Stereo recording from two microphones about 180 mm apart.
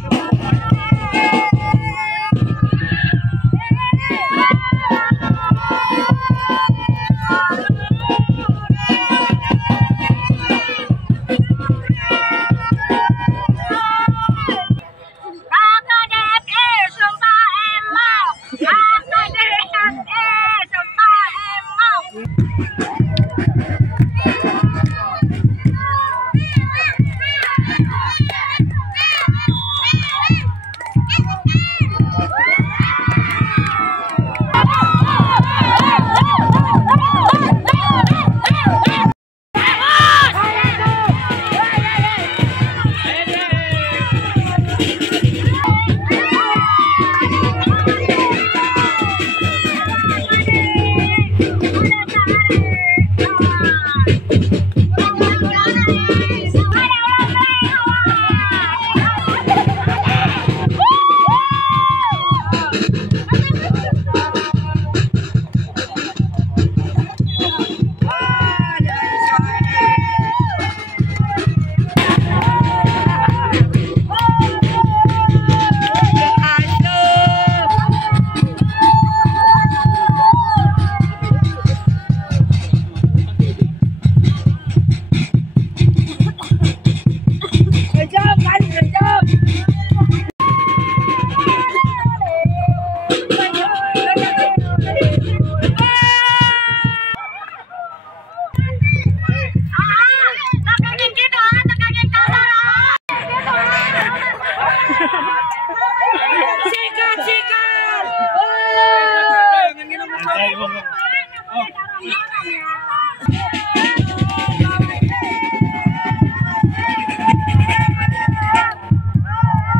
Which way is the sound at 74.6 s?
40° right (ahead or behind).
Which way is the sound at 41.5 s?
55° right (ahead or behind).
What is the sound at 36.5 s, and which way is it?
Run, 5° right (ahead or behind).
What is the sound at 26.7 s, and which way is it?
Children playing, 60° left (ahead or behind).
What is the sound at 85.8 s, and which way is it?
Music, 10° right (ahead or behind).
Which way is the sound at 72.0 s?
60° right (ahead or behind).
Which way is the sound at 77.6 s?
5° right (ahead or behind).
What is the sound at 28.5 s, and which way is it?
Crowd, 55° left (ahead or behind).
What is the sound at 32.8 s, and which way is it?
Music, 55° left (ahead or behind).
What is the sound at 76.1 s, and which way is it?
Music, 20° right (ahead or behind).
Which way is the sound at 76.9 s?
45° right (ahead or behind).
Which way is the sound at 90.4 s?
50° right (ahead or behind).